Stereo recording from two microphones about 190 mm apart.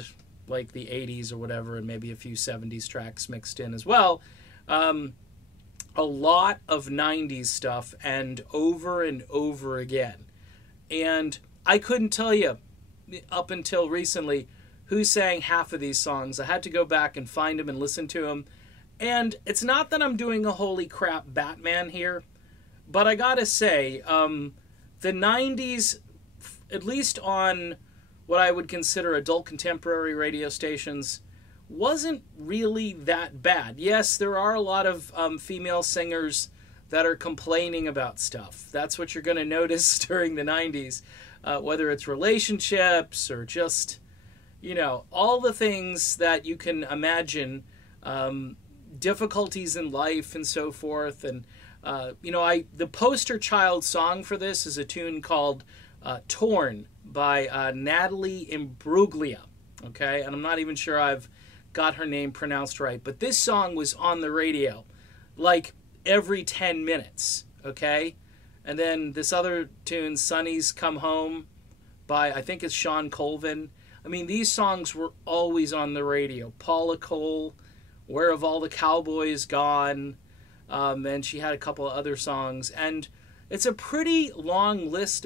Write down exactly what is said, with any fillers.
like the eighties or whatever, and maybe a few seventies tracks mixed in as well. Um, a lot of nineties stuff, and over and over again. And I couldn't tell you up until recently who sang half of these songs. I had to go back and find them and listen to them. And it's not that I'm doing a holy crap Batman here, but I gotta say, um, the nineties, at least on what I would consider adult contemporary radio stations, wasn't really that bad. Yes, there are a lot of um, female singers that are complaining about stuff. That's what you're going to notice during the nineties, uh, whether it's relationships or just, you know, all the things that you can imagine, um, difficulties in life and so forth. And, uh, you know, I the poster child song for this is a tune called uh, Torn by uh, Natalie Imbruglia, okay? And I'm not even sure I've got her name pronounced right, but this song was on the radio like every ten minutes, okay? And then this other tune, Sonny's Come Home, by, I think it's Sean Colvin. I mean, these songs were always on the radio. Paula Cole, Where Have All the Cowboys Gone? Um, and she had a couple of other songs. And it's a pretty long list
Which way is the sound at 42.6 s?
15° left (ahead or behind).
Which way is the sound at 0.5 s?
15° left (ahead or behind).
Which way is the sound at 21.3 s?
15° left (ahead or behind).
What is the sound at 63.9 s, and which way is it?
Speech, 15° left (ahead or behind).